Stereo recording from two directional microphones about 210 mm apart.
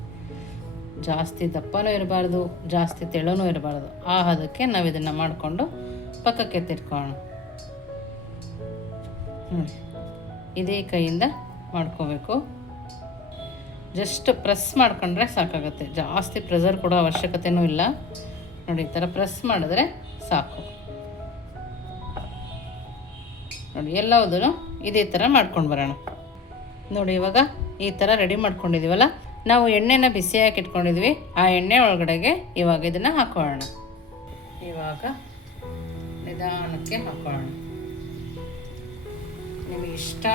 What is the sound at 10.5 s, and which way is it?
Speech, 35° left (ahead or behind).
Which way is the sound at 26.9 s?
30° left (ahead or behind).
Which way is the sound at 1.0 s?
35° left (ahead or behind).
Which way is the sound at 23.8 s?
35° left (ahead or behind).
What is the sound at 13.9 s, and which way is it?
A woman's voice, 35° left (ahead or behind).